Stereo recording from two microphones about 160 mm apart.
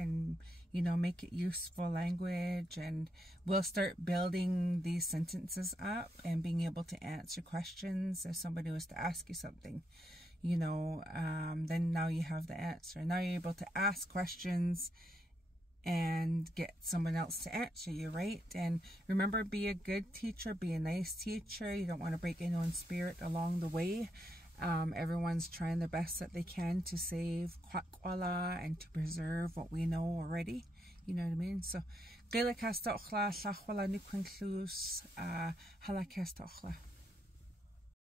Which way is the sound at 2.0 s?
75° right (ahead or behind).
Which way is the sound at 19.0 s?
90° right.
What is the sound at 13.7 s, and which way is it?
Speech, 75° right (ahead or behind).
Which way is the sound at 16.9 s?
80° right.